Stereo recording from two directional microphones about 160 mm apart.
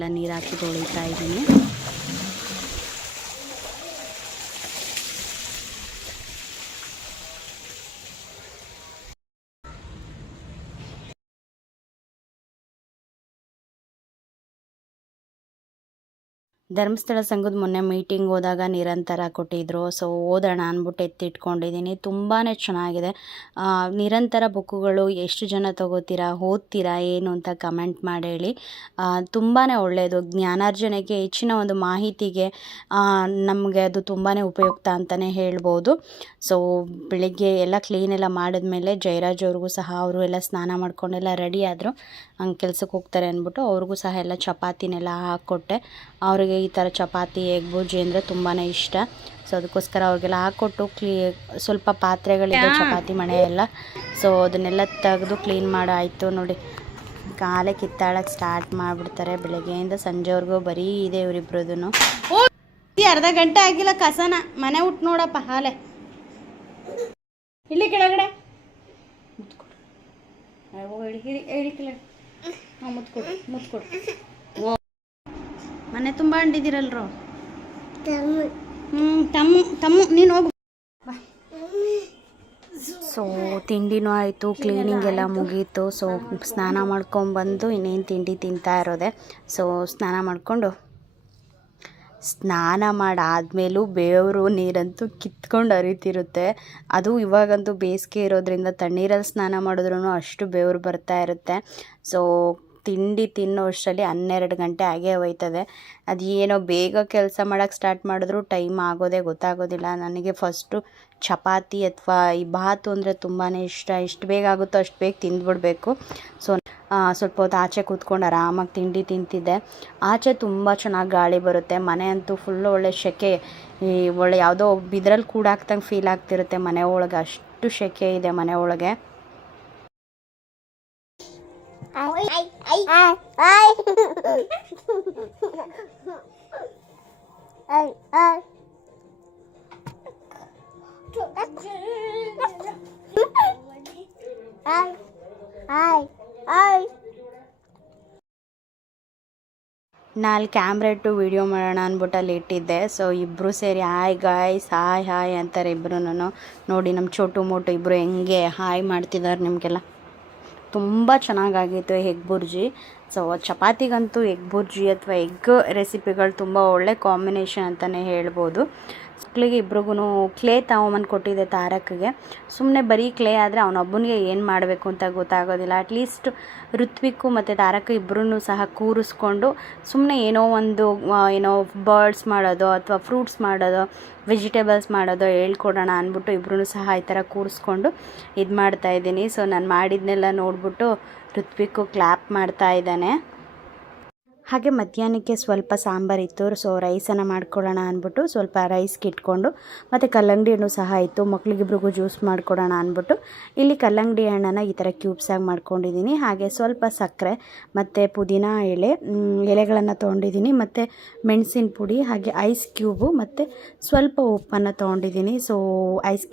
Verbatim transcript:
ನೀರು ಹಾಕಿ ತೊಳಿತಾ ಇದ್ದೀನಿ. ಧರ್ಮಸ್ಥಳ ಸಂಘದ ಮೊನ್ನೆ ಮೀಟಿಂಗ್ ಹೋದಾಗ ನಿರಂತರ ಕೊಟ್ಟಿದ್ರು. ಸೊ ಓದೋಣ ಅಂದ್ಬಿಟ್ಟು ಎತ್ತಿಟ್ಕೊಂಡಿದ್ದೀನಿ. ತುಂಬಾ ಚೆನ್ನಾಗಿದೆ. ನಿರಂತರ ಬುಕ್ಕುಗಳು ಎಷ್ಟು ಜನ ತೊಗೋತೀರಾ, ಓದ್ತೀರಾ ಏನು ಅಂತ ಕಮೆಂಟ್ ಮಾಡಿ ಹೇಳಿ. ತುಂಬಾ ಒಳ್ಳೆಯದು. ಜ್ಞಾನಾರ್ಜನೆಗೆ, ಹೆಚ್ಚಿನ ಒಂದು ಮಾಹಿತಿಗೆ ನಮಗೆ ಅದು ತುಂಬಾ ಉಪಯುಕ್ತ ಅಂತಲೇ ಹೇಳ್ಬೋದು. ಸೊ ಬೆಳಿಗ್ಗೆ ಎಲ್ಲ ಕ್ಲೀನೆಲ್ಲ ಮಾಡಿದ್ಮೇಲೆ ಜಯರಾಜ್ ಅವ್ರಿಗೂ ಸಹ ಅವರು ಎಲ್ಲ ಸ್ನಾನ ಮಾಡ್ಕೊಂಡೆಲ್ಲ ರೆಡಿ ಆದರು. ಹಂಗೆ ಕೆಲ್ಸಕ್ಕೆ ಹೋಗ್ತಾರೆ ಅಂದ್ಬಿಟ್ಟು ಅವ್ರಿಗೂ ಸಹ ಎಲ್ಲ ಚಪಾತಿನೆಲ್ಲ ಹಾಕ್ಕೊಟ್ಟೆ. ಅವರಿಗೆ ಈ ಥರ ಚಪಾತಿ ಎಗ್ ಬುರ್ಜಿ ಅಂದರೆ ತುಂಬಾ ಇಷ್ಟ. ಸೊ ಅದಕ್ಕೋಸ್ಕರ ಅವ್ರಿಗೆಲ್ಲ ಹಾಕ್ಕೊಟ್ಟು ಕ್ಲೀ ಸ್ವಲ್ಪ ಪಾತ್ರೆಗಳಿದೆ ಚಪಾತಿ ಮಣೆ ಎಲ್ಲ. ಸೊ ಅದನ್ನೆಲ್ಲ ತೆಗೆದು ಕ್ಲೀನ್ ಮಾಡಾಯಿತು. ನೋಡಿ ಕಾಲೇ ಕಿತ್ತಾಳಕ್ಕೆ ಸ್ಟಾರ್ಟ್ ಮಾಡಿಬಿಡ್ತಾರೆ. ಬೆಳಗ್ಗೆಯಿಂದ ಸಂಜೆವರೆಗೂ ಬರೀ ಇದೆ ಇವರಿಬ್ರದೂ. ಅರ್ಧ ಗಂಟೆ ಆಗಿಲ್ಲ ಕಸನ ಮನೆ ಉಟ್ಟು ನೋಡಪ್ಪ. ಹಾಲೆ ಇಲ್ಲಿ ಕೆಳಗಡೆ ಹೇಳಿ ಹೇಳಿ ಕೆಳಗಡೆ ಹಾಂ ಮುತ್ಕೊಡು ಮುತ್ಕೊಡು. ಮನೆ ತುಂಬ ಅಂಡಿದ್ದೀರಲ್ರು. ಹ್ಞೂ ತಮ್ಮು ತಮ್ಮು ನೀನು ಹೋಗು. ಸೊ ತಿಂಡಿನೂ ಆಯಿತು, ಕ್ಲೀನಿಂಗ್ ಎಲ್ಲ ಮುಗೀತು. ಸೊ ಸ್ನಾನ ಮಾಡ್ಕೊಂಬಂದು ಇನ್ನೇನು ತಿಂಡಿ ತಿಂತಾ ಇರೋದೆ. ಸೊ ಸ್ನಾನ ಮಾಡಿಕೊಂಡು ಸ್ನಾನ ಮಾಡಾದ್ಮೇಲೂ ಬೇವರು ನೀರಂತೂ ಕಿತ್ಕೊಂಡು ಹರಿತಿರುತ್ತೆ. ಅದು ಇವಾಗಂತೂ ಬೇಸಿಗೆ ಇರೋದ್ರಿಂದ ತಣ್ಣೀರಲ್ಲಿ ಸ್ನಾನ ಮಾಡಿದ್ರೂ ಅಷ್ಟು ಬೇವರು ಬರ್ತಾ ಇರುತ್ತೆ. ಸೊ ತಿಂಡಿ ತಿನ್ನೋ ಅಷ್ಟರಲ್ಲಿ ಹನ್ನೆರಡು ಗಂಟೆ ಆಗೇ ಹೋಯ್ತದೆ. ಅದು ಏನೋ ಬೇಗ ಕೆಲಸ ಮಾಡೋಕ್ಕೆ ಸ್ಟಾರ್ಟ್ ಮಾಡಿದ್ರು ಟೈಮ್ ಆಗೋದೇ ಗೊತ್ತಾಗೋದಿಲ್ಲ. ನನಗೆ ಫಸ್ಟು ಚಪಾತಿ ಅಥವಾ ಈ ಬಾತು ಅಂದರೆ ತುಂಬಾ ಇಷ್ಟ. ಎಷ್ಟು ಬೇಗ ಆಗುತ್ತೋ ಅಷ್ಟು ಬೇಗ ತಿಂದುಬಿಡ್ಬೇಕು. ಸೊ ಸ್ವಲ್ಪ ಹೊತ್ತು ಆಚೆ ಕೂತ್ಕೊಂಡು ಆರಾಮಾಗಿ ತಿಂಡಿ ತಿಂತಿದ್ದೆ. ಆಚೆ ತುಂಬ ಚೆನ್ನಾಗಿ ಗಾಳಿ ಬರುತ್ತೆ. ಮನೆ ಅಂತೂ ಫುಲ್ಲು ಒಳ್ಳೆ ಸೆಕೆ. ಈ ಒಳ್ಳೆ ಯಾವುದೋ ಬಿದ್ರಲ್ಲಿ ಕೂಡಾಕ್ದಂಗೆ ಫೀಲ್ ಆಗ್ತಿರುತ್ತೆ ಮನೆ ಒಳಗೆ. ಅಷ್ಟು ಸೆಕೆ ಇದೆ ಮನೆ ಒಳಗೆ. ನಾಲ್ಕು ಕ್ಯಾಮ್ರಾ ಇಟ್ಟು ವೀಡಿಯೋ ಮಾಡೋಣ ಅಂದ್ಬಿಟ್ಟು ಅಲ್ಲಿ ಇಟ್ಟಿದ್ದೆ. ಸೊ ಇಬ್ಬರು ಸೇರಿ ಹಾಯ್ ಗಾಯ್ಸ್ ಹಾಯ್ ಹಾಯ್ ಅಂತಾರೆ ಇಬ್ಬರು. ನೋಡಿ ನಮ್ಮ ಚೋಟು ಮೋಟು ಇಬ್ಬರು ಹೆಂಗೆ ಹಾಯ್ ಮಾಡ್ತಿದ್ದಾರೆ ನಿಮಗೆಲ್ಲ. ತುಂಬ ಚೆನ್ನಾಗಾಗಿತ್ತು egg bhurji. So ಚಪಾತಿಗಂತೂ egg bhurji ಅಥವಾ ಎಗ್ ರೆಸಿಪಿಗಳು ತುಂಬ ಒಳ್ಳೆ ಕಾಂಬಿನೇಷನ್ ಅಂತಲೇ ಹೇಳ್ಬೋದು. ಮಕ್ಕಳಿಗೆ ಇಬ್ರಿಗೂ ಕ್ಲೇ ತಗೊಂಬಂದು ಕೊಟ್ಟಿದ್ದೆ ತಾರಕ್ಗೆ. ಸುಮ್ಮನೆ ಬರೀ ಕ್ಲೇ ಆದರೆ ಅವನೊಬ್ಬನಿಗೆ ಏನು ಮಾಡಬೇಕು ಅಂತ ಗೊತ್ತಾಗೋದಿಲ್ಲ. ಅಟ್ಲೀಸ್ಟ್ ಋತ್ವಿಕ್ಕು ಮತ್ತು ತಾರಕ್ ಇಬ್ಬರೂ ಸಹ ಕೂರಿಸ್ಕೊಂಡು ಸುಮ್ಮನೆ ಏನೋ ಒಂದು ಏನೋ ಬರ್ಡ್ಸ್ ಮಾಡೋದು ಅಥವಾ ಫ್ರೂಟ್ಸ್ ಮಾಡೋದು, ವೆಜಿಟೇಬಲ್ಸ್ ಮಾಡೋದು ಹೇಳ್ಕೊಡೋಣ ಅಂದ್ಬಿಟ್ಟು ಇಬ್ಬರೂ ಸಹ ಈ ಥರ ಕೂರಿಸ್ಕೊಂಡು ಇದು ಮಾಡ್ತಾಯಿದ್ದೀನಿ. ಸೊ ನಾನು ಮಾಡಿದ್ನೆಲ್ಲ ನೋಡಿಬಿಟ್ಟು ಋತ್ವಿಕ್ಕು ಕ್ಲ್ಯಾಪ್ ಮಾಡ್ತಾ ಇದ್ದಾನೆ. ಹಾಗೆ ಮಧ್ಯಾಹ್ನಕ್ಕೆ ಸ್ವಲ್ಪ ಸಾಂಬಾರಿತ್ತು. ಸೊ ರೈಸನ್ನು ಮಾಡ್ಕೊಳ್ಳೋಣ ಅಂದ್ಬಿಟ್ಟು ಸ್ವಲ್ಪ ರೈಸ್ಗೆ ಇಟ್ಕೊಂಡು ಮತ್ತು ಕಲ್ಲಂಗಡಿ ಹಣ್ಣು ಸಹ ಇತ್ತು. ಮಕ್ಳಿಗಿಬ್ರಿಗೂ ಜ್ಯೂಸ್ ಮಾಡಿಕೊಡೋಣ ಅಂದ್ಬಿಟ್ಟು ಇಲ್ಲಿ ಕಲ್ಲಂಗಡಿ ಹಣ್ಣನ್ನು ಈ ಥರ ಕ್ಯೂಬ್ಸಾಗಿ ಮಾಡ್ಕೊಂಡಿದ್ದೀನಿ. ಹಾಗೆ ಸ್ವಲ್ಪ ಸಕ್ಕರೆ ಮತ್ತು ಪುದೀನ ಎಲೆ ಎಲೆಗಳನ್ನು ತೊಗೊಂಡಿದ್ದೀನಿ ಮತ್ತು ಮೆಣಸಿನ ಪುಡಿ ಹಾಗೆ ಐಸ್ ಕ್ಯೂಬು ಮತ್ತು ಸ್ವಲ್ಪ ಉಪ್ಪನ್ನು ತೊಗೊಂಡಿದ್ದೀನಿ. So ice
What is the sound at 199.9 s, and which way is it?
A woman's voice, 25° left (ahead or behind).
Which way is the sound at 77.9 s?
40° left (ahead or behind).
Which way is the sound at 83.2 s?
10° right (ahead or behind).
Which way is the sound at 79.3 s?
40° left (ahead or behind).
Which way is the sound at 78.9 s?
15° left (ahead or behind).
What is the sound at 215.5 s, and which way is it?
Speech, 10° left (ahead or behind).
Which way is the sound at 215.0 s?
25° left (ahead or behind).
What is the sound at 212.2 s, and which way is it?
A woman's voice, 25° left (ahead or behind).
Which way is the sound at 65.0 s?
5° left (ahead or behind).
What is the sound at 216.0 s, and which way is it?
A woman's voice, 25° left (ahead or behind).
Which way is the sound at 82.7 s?
15° left (ahead or behind).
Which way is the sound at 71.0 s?
5° left (ahead or behind).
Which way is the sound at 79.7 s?
25° left (ahead or behind).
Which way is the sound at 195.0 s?
Centre (ahead or behind).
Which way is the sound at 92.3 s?
5° right (ahead or behind).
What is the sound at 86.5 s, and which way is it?
A woman's voice, 5° left (ahead or behind).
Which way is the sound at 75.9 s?
5° left (ahead or behind).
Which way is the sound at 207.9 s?
10° left (ahead or behind).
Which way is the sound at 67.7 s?
10° left (ahead or behind).